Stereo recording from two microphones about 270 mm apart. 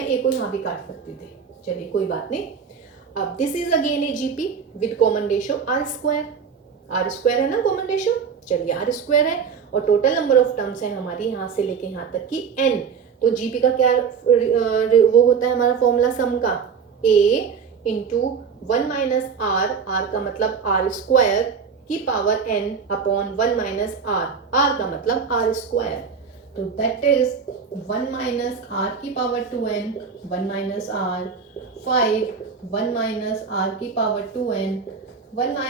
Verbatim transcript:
ए को यहाँ भी काट सकते थे, चलिए कोई बात नहीं। अब this is again A GP with common ratio are square, are square है ना कॉमन रेशियो, चलिए आर स्क्वायर है और टोटल नंबर ऑफ टर्म्स है हमारी यहाँ से लेके यहाँ तक की एन। तो जीपी का क्या वो होता है हमारा फॉर्मूला सम का, ए into one minus are, are का मतलब आर स्क्वायर की power N upon one minus are, are का मतलब आर स्क्वायर, तो that is one minus are की power to N, one minus are, five, one minus are की power to N, one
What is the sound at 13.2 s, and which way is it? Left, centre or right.
A woman's voice, left.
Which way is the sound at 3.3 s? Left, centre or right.
Left.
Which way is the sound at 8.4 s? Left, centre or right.
Left.